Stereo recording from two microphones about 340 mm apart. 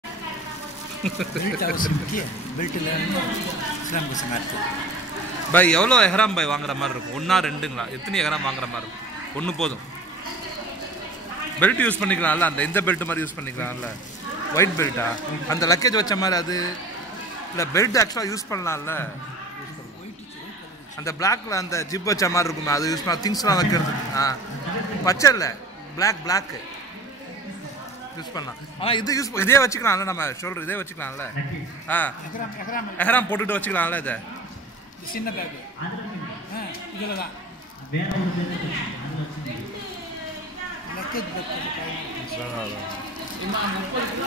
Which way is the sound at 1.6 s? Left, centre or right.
Left.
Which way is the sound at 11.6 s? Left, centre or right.
Centre.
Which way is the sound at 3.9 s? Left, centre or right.
Left.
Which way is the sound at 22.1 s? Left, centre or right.
Centre.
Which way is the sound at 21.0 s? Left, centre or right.
Centre.